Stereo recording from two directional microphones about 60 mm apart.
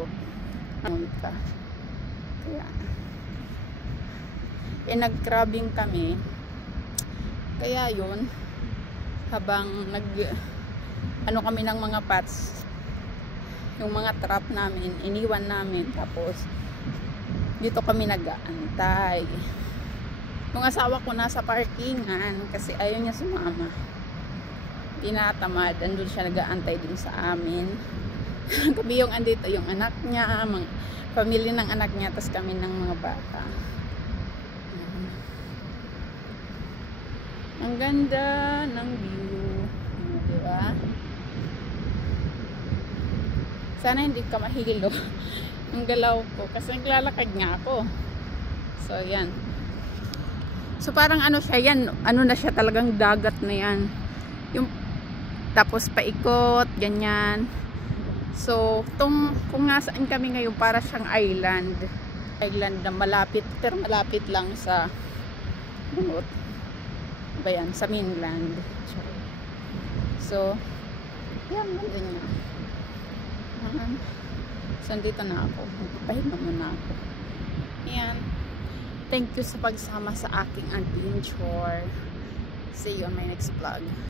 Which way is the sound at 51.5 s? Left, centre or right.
Left.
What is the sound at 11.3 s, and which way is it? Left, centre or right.
A man's voice, left.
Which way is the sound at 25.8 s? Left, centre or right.
Left.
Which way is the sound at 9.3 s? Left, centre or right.
Left.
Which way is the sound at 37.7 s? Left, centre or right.
Left.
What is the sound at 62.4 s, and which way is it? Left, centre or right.
Speech, left.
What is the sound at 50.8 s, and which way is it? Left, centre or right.
A woman's voice, left.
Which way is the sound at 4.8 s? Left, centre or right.
Left.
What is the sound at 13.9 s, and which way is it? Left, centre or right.
A man's voice, left.